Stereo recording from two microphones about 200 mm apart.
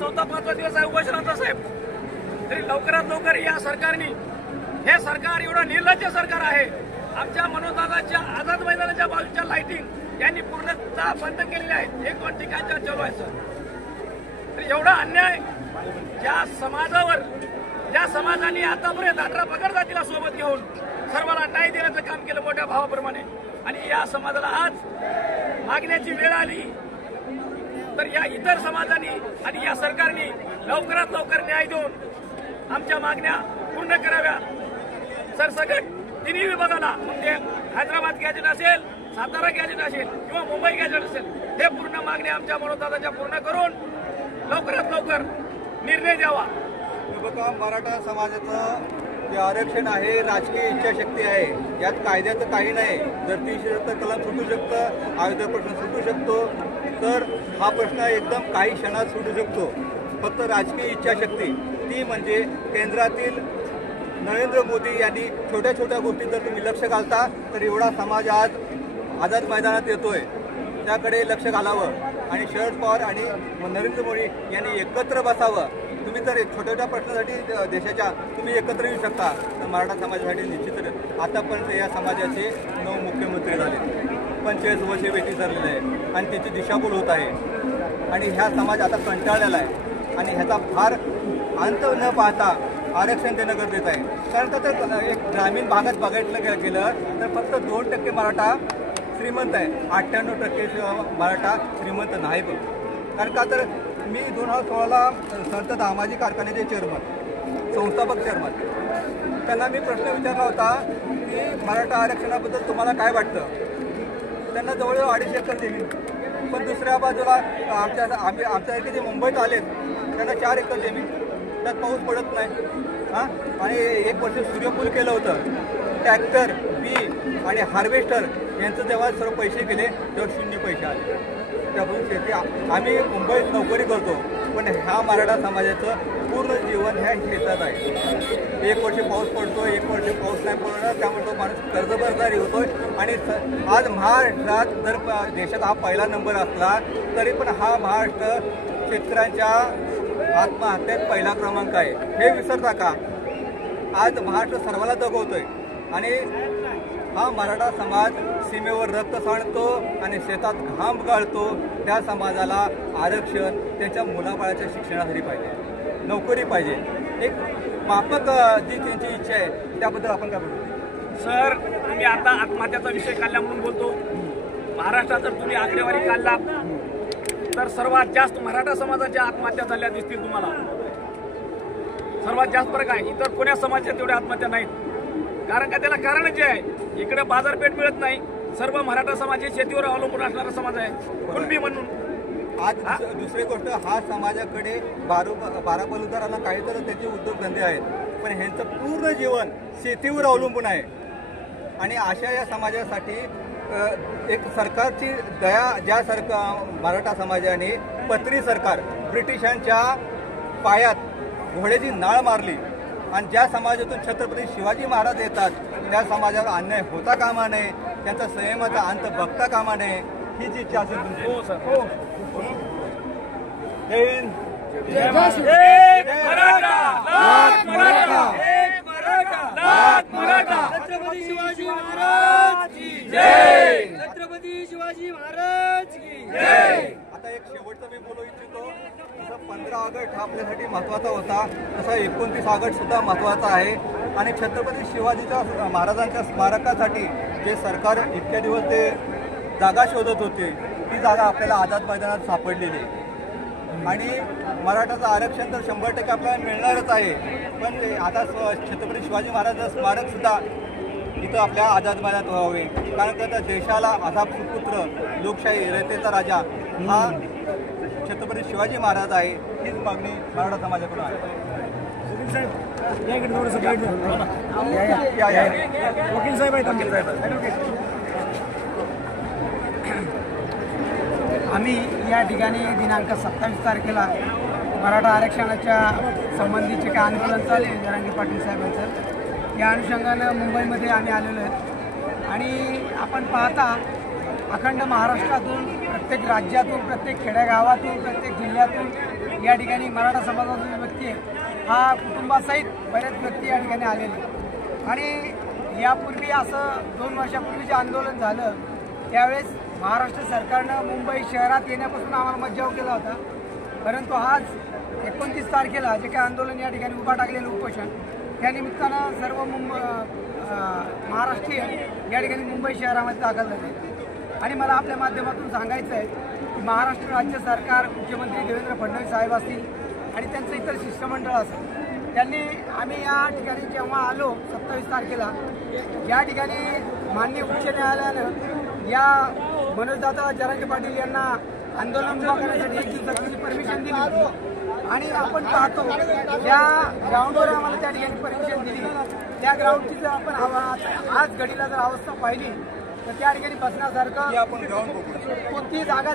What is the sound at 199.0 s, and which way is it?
A man's voice, 20° right (ahead or behind).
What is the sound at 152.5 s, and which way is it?
Speech, 15° right (ahead or behind).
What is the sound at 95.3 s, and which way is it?
Speech, 15° right (ahead or behind).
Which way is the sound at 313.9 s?
5° left (ahead or behind).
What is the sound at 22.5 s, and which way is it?
A man's voice, 10° right (ahead or behind).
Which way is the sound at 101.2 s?
15° right (ahead or behind).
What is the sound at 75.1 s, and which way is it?
Speech, 15° right (ahead or behind).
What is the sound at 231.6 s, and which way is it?
A man's voice, 5° left (ahead or behind).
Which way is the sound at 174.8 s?
Centre (ahead or behind).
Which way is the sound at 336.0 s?
10° left (ahead or behind).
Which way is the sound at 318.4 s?
5° left (ahead or behind).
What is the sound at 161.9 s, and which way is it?
Speech, 15° right (ahead or behind).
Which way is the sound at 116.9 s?
10° right (ahead or behind).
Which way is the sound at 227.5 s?
30° left (ahead or behind).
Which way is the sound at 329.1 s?
5° left (ahead or behind).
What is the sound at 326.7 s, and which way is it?
Speech, 5° left (ahead or behind).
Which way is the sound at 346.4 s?
10° left (ahead or behind).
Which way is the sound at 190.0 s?
5° right (ahead or behind).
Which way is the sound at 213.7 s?
20° right (ahead or behind).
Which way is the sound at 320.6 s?
10° left (ahead or behind).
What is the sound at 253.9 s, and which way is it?
Speech, 15° right (ahead or behind).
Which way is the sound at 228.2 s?
5° left (ahead or behind).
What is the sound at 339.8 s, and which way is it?
Speech, 5° left (ahead or behind).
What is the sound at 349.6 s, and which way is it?
Speech, 10° left (ahead or behind).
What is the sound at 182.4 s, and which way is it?
Speech, 5° right (ahead or behind).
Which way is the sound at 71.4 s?
15° right (ahead or behind).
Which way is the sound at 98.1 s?
10° right (ahead or behind).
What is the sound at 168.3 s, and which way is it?
Speech, 15° right (ahead or behind).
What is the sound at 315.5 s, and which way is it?
A woman's voice, 5° left (ahead or behind).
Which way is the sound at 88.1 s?
15° right (ahead or behind).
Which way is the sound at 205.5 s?
15° right (ahead or behind).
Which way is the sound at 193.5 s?
20° right (ahead or behind).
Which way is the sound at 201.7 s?
15° right (ahead or behind).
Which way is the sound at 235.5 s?
5° left (ahead or behind).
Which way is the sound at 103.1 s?
15° right (ahead or behind).